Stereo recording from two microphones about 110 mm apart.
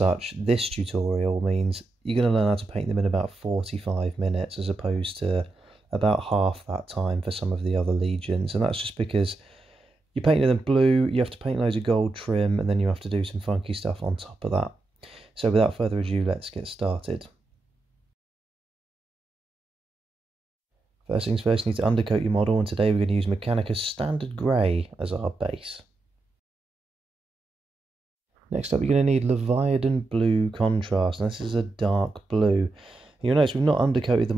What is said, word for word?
such, this tutorial means you're going to learn how to paint them in about forty-five minutes as opposed to about half that time for some of the other legions. And that's just because you're painting them blue, you have to paint loads of gold trim, and then you have to do some funky stuff on top of that. So without further ado, let's get started. First things first, you need to undercoat your model, and today we're going to use Mechanicus Standard Grey as our base. Next up, you're going to need Leviathan Blue Contrast, and this is a dark blue. You'll notice we've not undercoated the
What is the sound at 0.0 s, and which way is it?
Speech, 70° right (ahead or behind).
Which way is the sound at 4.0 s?
70° right (ahead or behind).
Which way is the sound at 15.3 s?
60° right (ahead or behind).